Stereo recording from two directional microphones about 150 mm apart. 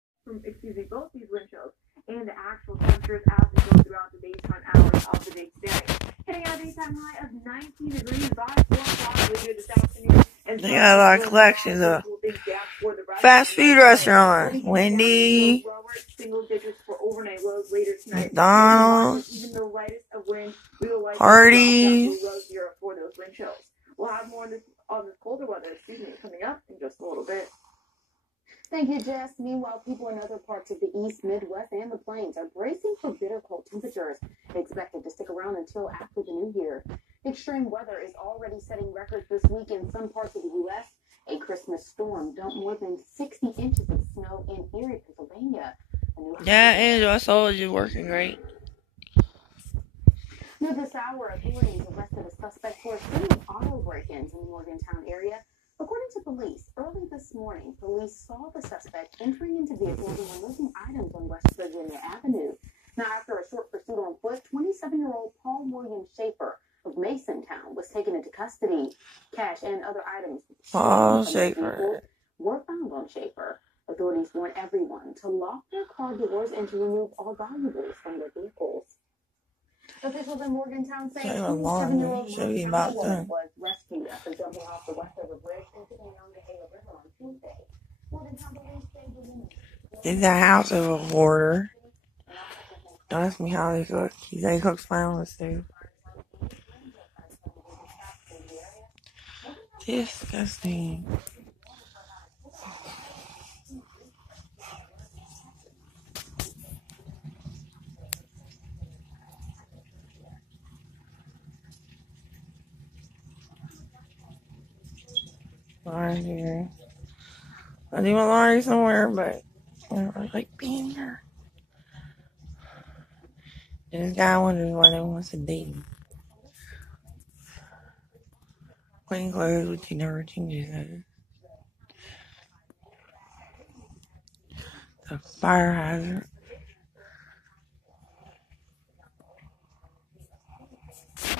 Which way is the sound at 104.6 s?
45° right (ahead or behind).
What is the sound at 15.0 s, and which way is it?
Mantra, 20° right (ahead or behind).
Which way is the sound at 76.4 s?
20° right (ahead or behind).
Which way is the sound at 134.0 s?
25° right (ahead or behind).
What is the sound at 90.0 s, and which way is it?
Speech, 5° left (ahead or behind).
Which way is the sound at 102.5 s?
35° right (ahead or behind).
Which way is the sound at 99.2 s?
Centre (ahead or behind).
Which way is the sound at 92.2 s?
Centre (ahead or behind).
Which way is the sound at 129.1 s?
5° right (ahead or behind).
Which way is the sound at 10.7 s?
15° right (ahead or behind).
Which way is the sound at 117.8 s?
Centre (ahead or behind).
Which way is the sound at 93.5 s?
15° right (ahead or behind).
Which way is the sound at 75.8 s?
5° right (ahead or behind).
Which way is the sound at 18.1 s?
15° right (ahead or behind).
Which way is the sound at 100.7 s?
Centre (ahead or behind).